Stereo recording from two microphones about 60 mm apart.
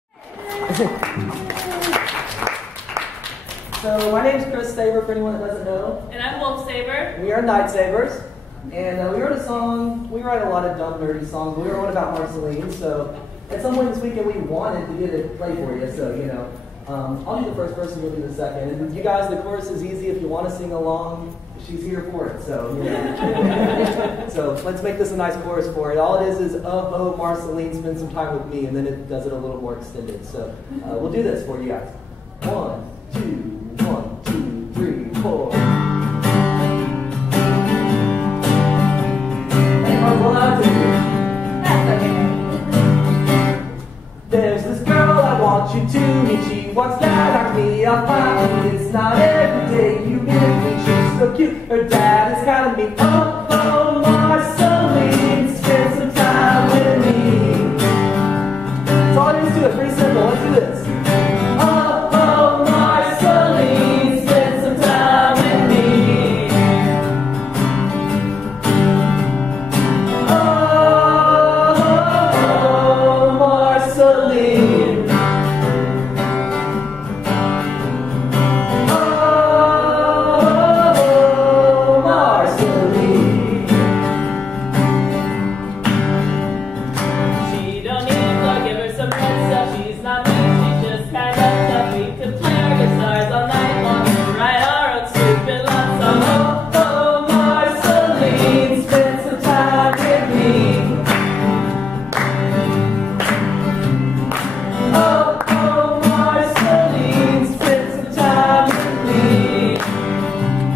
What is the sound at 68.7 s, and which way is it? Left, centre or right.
Music, centre.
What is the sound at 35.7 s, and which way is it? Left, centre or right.
Guitar, centre.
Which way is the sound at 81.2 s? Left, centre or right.
Left.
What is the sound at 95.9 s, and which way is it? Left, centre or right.
Music, centre.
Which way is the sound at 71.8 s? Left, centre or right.
Centre.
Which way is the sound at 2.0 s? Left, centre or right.
Right.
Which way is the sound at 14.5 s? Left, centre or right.
Centre.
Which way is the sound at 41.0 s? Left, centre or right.
Left.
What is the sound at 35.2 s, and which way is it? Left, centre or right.
Music, centre.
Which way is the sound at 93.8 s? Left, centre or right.
Centre.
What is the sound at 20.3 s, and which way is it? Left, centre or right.
A woman's voice, centre.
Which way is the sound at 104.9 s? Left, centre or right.
Centre.